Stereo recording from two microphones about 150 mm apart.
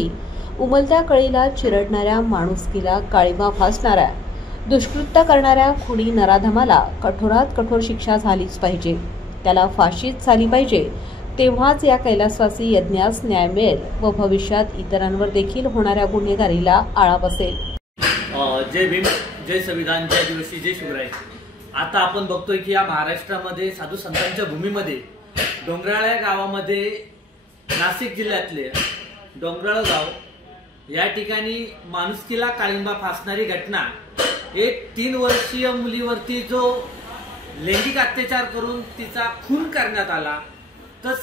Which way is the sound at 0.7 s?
30° left (ahead or behind).